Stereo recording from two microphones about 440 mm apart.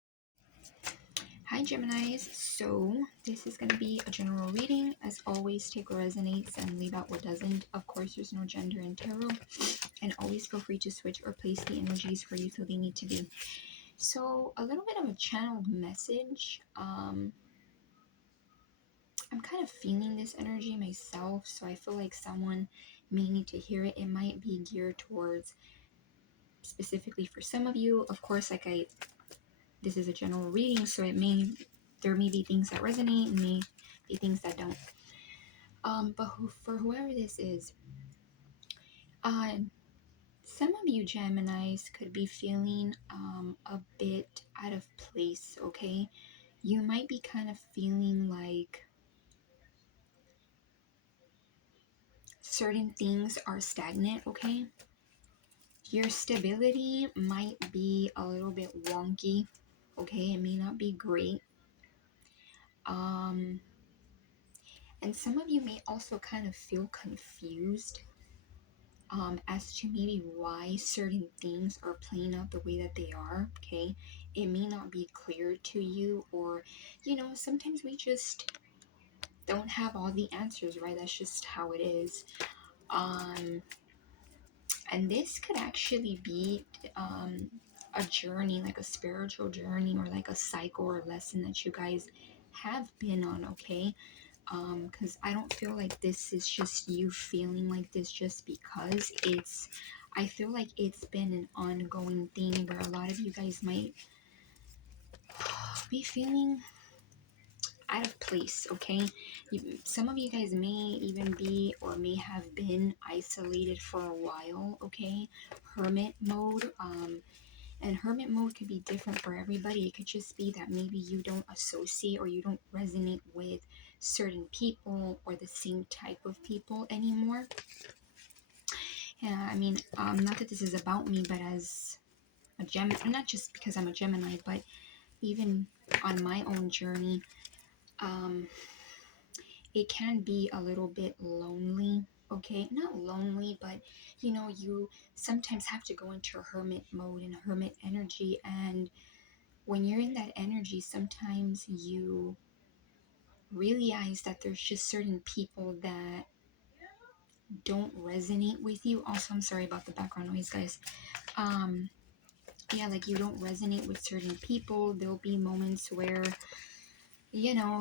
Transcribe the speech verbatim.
Hi Geminis, so this is going to be a general reading. As always, take what resonates and leave out what doesn't. Of course, there's no gender in tarot, and always feel free to switch or place the energies where you feel they need to be. So a little bit of a channeled message. Um, I'm kind of feeling this energy myself, so I feel like someone may need to hear it. It might be geared towards specifically for some of you. Of course, like I this is a general reading, so it may there may be things that resonate and may be things that don't. Um, but who, for whoever this is, uh, some of you Geminis could be feeling um, a bit out of place, okay? You might be kind of feeling like certain things are stagnant, okay? Your stability might be a little bit wonky, okay? It may not be great. Um, and some of you may also kind of feel confused um, as to maybe why certain things are playing out the way that they are, okay? It may not be clear to you, or, you know, sometimes we just don't have all the answers, right? That's just how it is. Um, and this could actually be um, a journey, like a spiritual journey, or like a cycle or lesson that you guys have been on, okay? Um, because I don't feel like this is just you feeling like this just because. It's, I feel like it's been an ongoing thing where a lot of you guys might be feeling out of place, okay? You, some of you guys may even be or may have been isolated for a while, okay? Hermit mode, um, and hermit mode could be different for everybody. It could just be that maybe you don't associate or you don't resonate with certain people or the same type of people anymore. Yeah, I mean, um, not that this is about me, but as a Gemini, not just because I'm a Gemini, but even on my own journey, um, it can be a little bit lonely. Okay, not lonely, but you know, you sometimes have to go into a hermit mode and hermit energy, and when you're in that energy, sometimes you realize that there's just certain people that don't resonate with you. Also, I'm sorry about the background noise, guys. Um, yeah, like you don't resonate with certain people. There'll be moments where, you know,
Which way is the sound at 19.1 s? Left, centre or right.
Right.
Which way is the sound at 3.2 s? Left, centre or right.
Right.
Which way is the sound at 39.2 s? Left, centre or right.
Right.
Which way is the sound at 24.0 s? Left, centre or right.
Right.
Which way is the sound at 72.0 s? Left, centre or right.
Right.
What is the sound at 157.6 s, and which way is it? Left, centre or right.
Speech, right.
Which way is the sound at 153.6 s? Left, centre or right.
Right.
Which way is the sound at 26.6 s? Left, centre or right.
Right.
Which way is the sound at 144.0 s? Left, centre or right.
Right.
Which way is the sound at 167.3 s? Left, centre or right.
Right.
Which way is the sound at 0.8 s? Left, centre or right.
Right.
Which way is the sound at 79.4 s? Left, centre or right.
Right.